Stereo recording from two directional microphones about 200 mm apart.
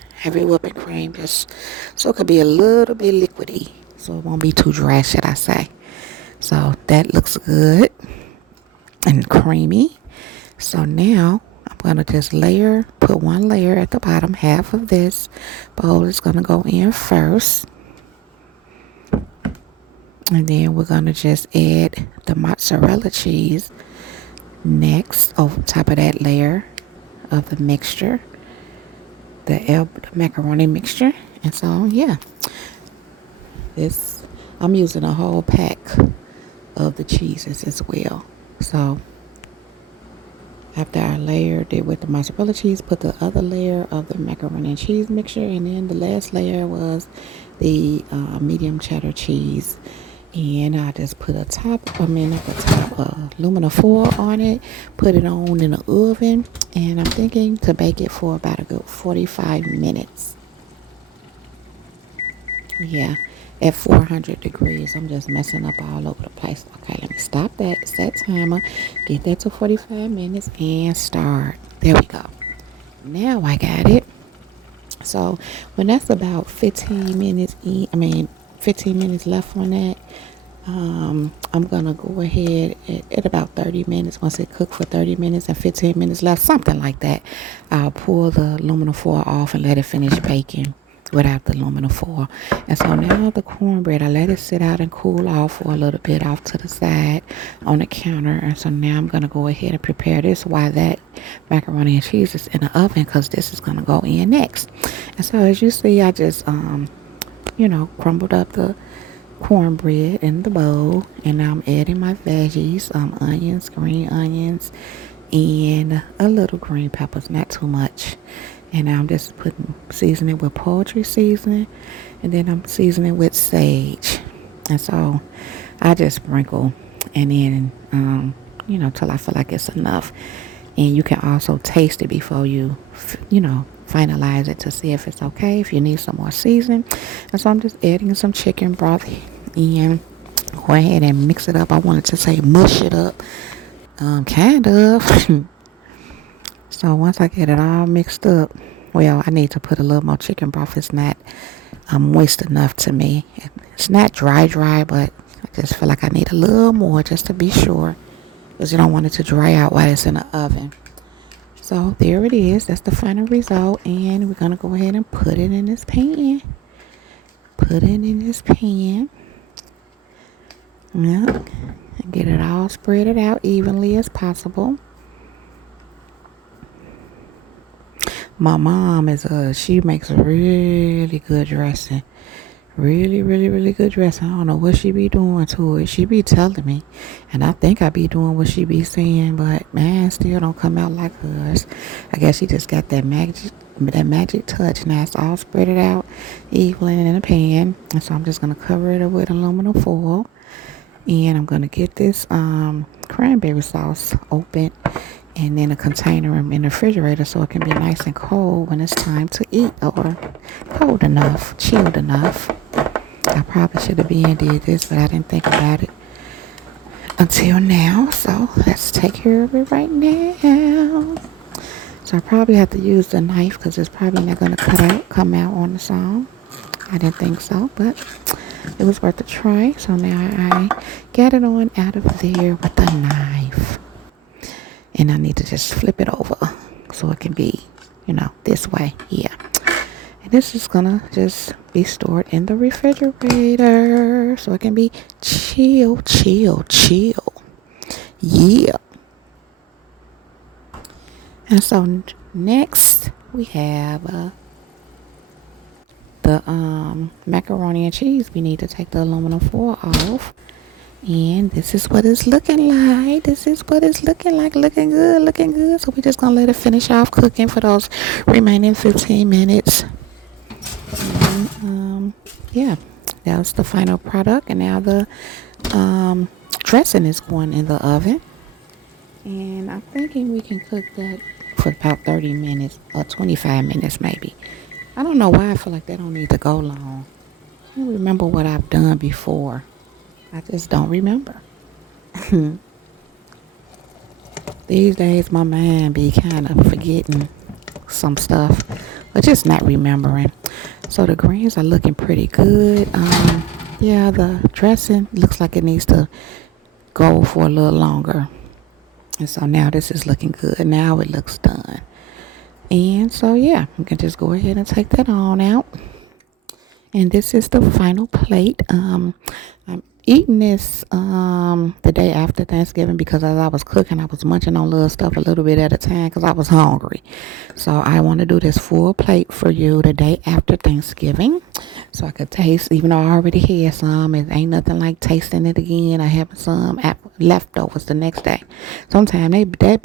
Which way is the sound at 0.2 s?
50° right (ahead or behind).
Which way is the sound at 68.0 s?
25° right (ahead or behind).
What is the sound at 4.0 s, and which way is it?
Speech, 35° right (ahead or behind).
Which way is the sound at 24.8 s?
50° right (ahead or behind).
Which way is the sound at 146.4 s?
45° right (ahead or behind).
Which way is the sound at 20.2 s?
50° right (ahead or behind).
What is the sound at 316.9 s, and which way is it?
Speech, 40° right (ahead or behind).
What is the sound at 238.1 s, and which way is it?
Dishes, 40° right (ahead or behind).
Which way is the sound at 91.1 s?
40° right (ahead or behind).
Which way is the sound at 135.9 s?
45° right (ahead or behind).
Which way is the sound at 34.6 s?
25° right (ahead or behind).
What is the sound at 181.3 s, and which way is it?
Speech, 35° right (ahead or behind).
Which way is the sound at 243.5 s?
45° right (ahead or behind).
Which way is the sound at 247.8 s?
45° right (ahead or behind).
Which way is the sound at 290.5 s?
30° right (ahead or behind).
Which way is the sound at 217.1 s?
40° right (ahead or behind).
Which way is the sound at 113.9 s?
45° right (ahead or behind).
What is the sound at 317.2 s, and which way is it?
Speech, 40° right (ahead or behind).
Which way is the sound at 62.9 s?
40° right (ahead or behind).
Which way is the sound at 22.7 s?
50° right (ahead or behind).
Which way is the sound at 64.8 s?
30° right (ahead or behind).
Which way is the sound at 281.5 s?
30° right (ahead or behind).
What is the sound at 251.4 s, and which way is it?
Speech, 50° right (ahead or behind).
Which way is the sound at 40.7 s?
35° right (ahead or behind).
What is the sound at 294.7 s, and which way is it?
Speech, 45° right (ahead or behind).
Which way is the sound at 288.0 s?
40° right (ahead or behind).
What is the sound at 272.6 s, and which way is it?
Speech, 45° right (ahead or behind).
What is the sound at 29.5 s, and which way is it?
Speech, 45° right (ahead or behind).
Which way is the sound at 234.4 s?
40° right (ahead or behind).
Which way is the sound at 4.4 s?
50° right (ahead or behind).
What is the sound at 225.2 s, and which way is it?
Speech, 40° right (ahead or behind).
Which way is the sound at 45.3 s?
30° right (ahead or behind).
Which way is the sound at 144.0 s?
50° right (ahead or behind).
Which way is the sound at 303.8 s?
45° right (ahead or behind).